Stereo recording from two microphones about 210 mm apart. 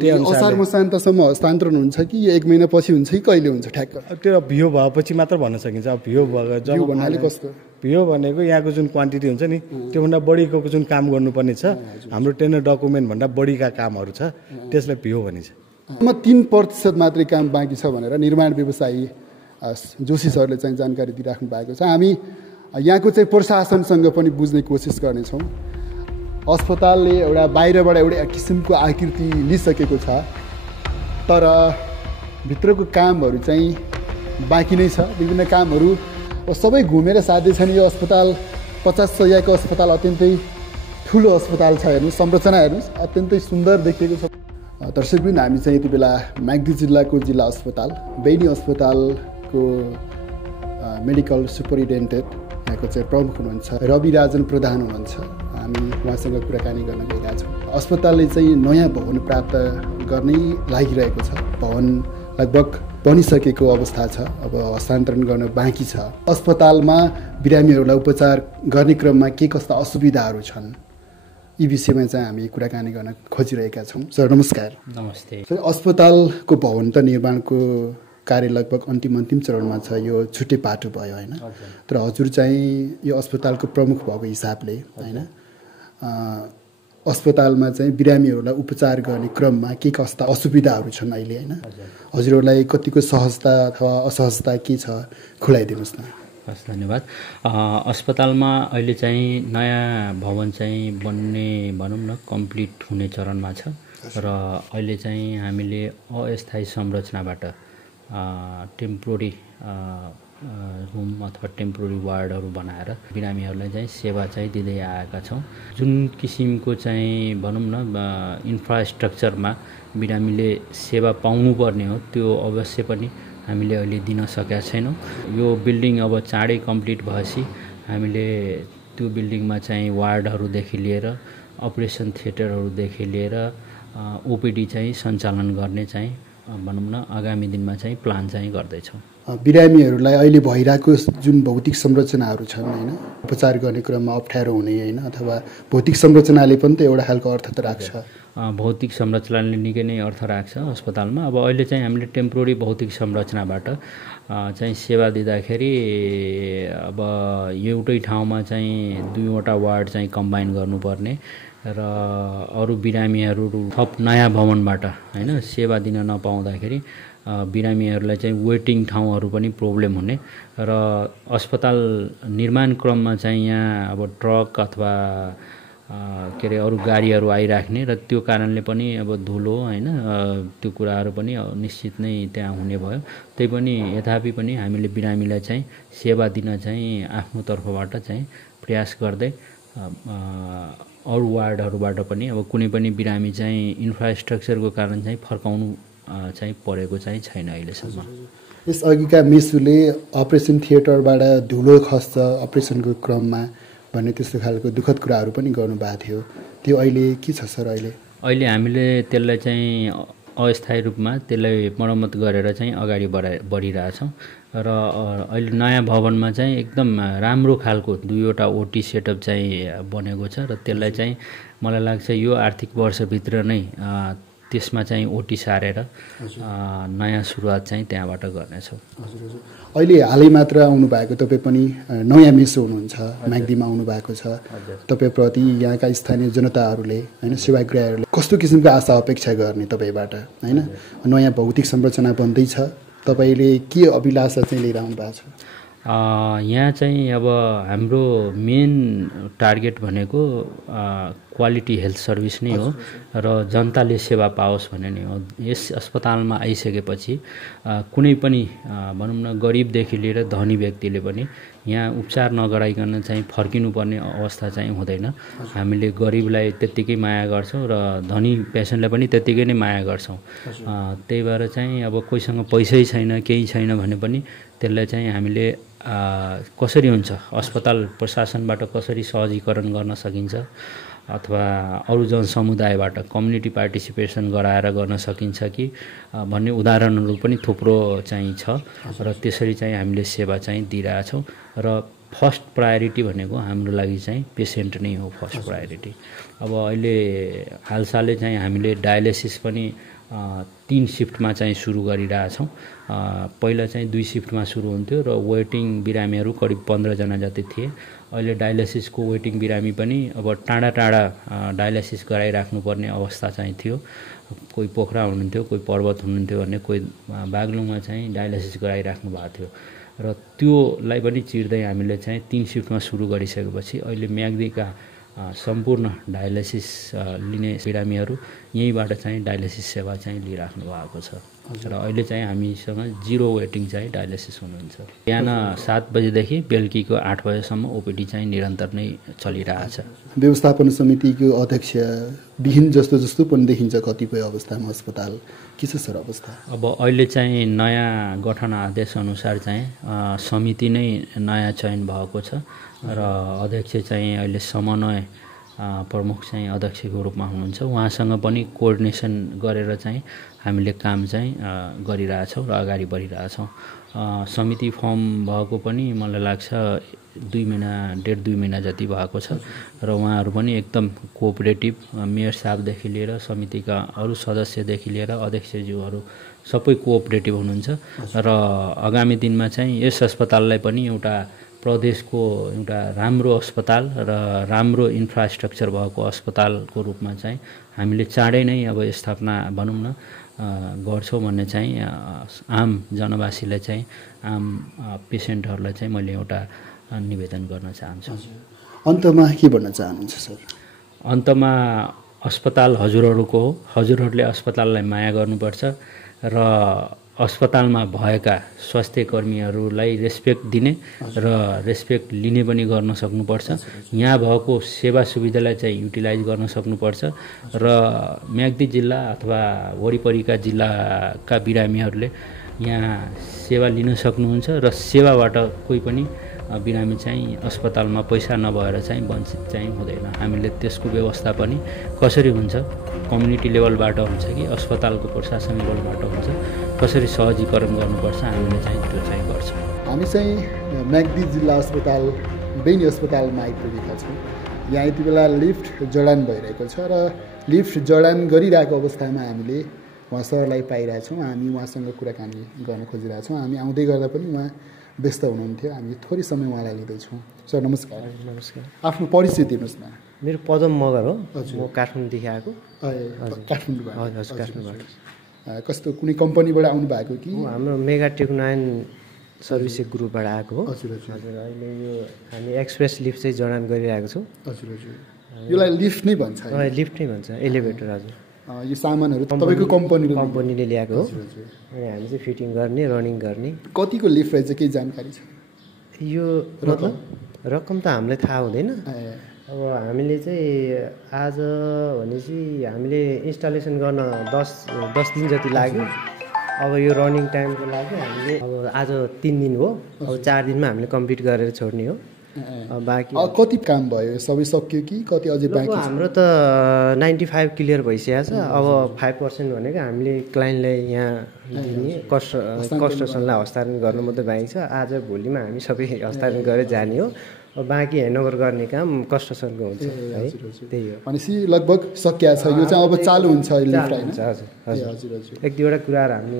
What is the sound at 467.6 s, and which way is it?
Speech, 60° right (ahead or behind).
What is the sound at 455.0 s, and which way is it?
A man's voice, 55° right (ahead or behind).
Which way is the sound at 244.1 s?
30° right (ahead or behind).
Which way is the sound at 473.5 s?
60° right (ahead or behind).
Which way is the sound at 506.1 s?
70° right (ahead or behind).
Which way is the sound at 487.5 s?
55° right (ahead or behind).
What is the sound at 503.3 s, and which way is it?
Speech, 45° right (ahead or behind).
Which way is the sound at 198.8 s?
50° right (ahead or behind).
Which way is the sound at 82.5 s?
90° right.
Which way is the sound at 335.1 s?
50° right (ahead or behind).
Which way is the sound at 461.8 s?
60° right (ahead or behind).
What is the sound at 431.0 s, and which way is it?
Speech, 50° right (ahead or behind).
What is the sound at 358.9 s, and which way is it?
Speech, 50° right (ahead or behind).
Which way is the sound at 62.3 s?
55° right (ahead or behind).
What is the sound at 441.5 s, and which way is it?
Speech, 60° right (ahead or behind).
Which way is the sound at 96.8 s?
50° right (ahead or behind).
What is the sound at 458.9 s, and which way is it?
A man's voice, 5° right (ahead or behind).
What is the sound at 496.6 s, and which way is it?
Speech, 50° right (ahead or behind).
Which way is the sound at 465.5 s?
50° right (ahead or behind).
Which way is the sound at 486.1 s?
60° right (ahead or behind).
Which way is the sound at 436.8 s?
50° right (ahead or behind).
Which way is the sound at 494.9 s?
40° right (ahead or behind).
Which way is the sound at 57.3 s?
55° right (ahead or behind).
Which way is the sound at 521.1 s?
45° right (ahead or behind).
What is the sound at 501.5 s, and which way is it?
Speech, 50° right (ahead or behind).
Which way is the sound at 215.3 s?
50° right (ahead or behind).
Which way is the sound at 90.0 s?
45° right (ahead or behind).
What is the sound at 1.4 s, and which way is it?
Speech, 85° right.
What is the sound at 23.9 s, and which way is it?
Speech, 55° right (ahead or behind).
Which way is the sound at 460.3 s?
45° right (ahead or behind).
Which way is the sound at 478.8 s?
45° right (ahead or behind).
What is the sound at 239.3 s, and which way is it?
A man's voice, 50° right (ahead or behind).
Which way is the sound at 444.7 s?
60° right (ahead or behind).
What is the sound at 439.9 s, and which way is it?
Speech, 55° right (ahead or behind).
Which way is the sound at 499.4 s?
45° right (ahead or behind).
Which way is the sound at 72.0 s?
55° right (ahead or behind).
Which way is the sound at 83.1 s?
50° right (ahead or behind).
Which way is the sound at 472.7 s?
40° right (ahead or behind).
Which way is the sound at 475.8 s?
55° right (ahead or behind).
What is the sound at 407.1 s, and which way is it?
A man's voice, 50° right (ahead or behind).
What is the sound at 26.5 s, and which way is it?
Speech, 45° right (ahead or behind).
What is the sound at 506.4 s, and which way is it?
Speech, 55° right (ahead or behind).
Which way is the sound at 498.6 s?
60° right (ahead or behind).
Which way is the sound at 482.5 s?
55° right (ahead or behind).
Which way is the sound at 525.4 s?
55° right (ahead or behind).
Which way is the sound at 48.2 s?
50° right (ahead or behind).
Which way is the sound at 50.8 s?
50° right (ahead or behind).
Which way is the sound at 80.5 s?
50° right (ahead or behind).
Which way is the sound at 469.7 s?
50° right (ahead or behind).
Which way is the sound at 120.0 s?
50° right (ahead or behind).